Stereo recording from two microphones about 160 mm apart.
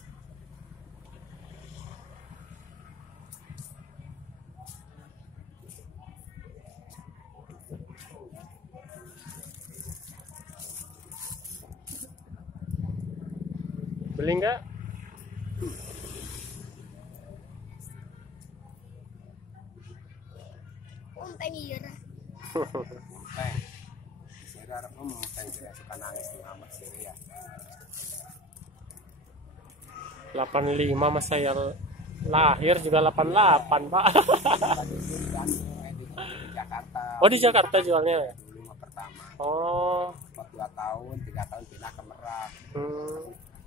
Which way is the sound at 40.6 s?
15° left (ahead or behind).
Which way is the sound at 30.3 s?
40° right (ahead or behind).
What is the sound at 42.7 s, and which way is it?
Speech, 25° right (ahead or behind).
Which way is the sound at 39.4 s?
35° right (ahead or behind).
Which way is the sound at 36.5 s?
20° left (ahead or behind).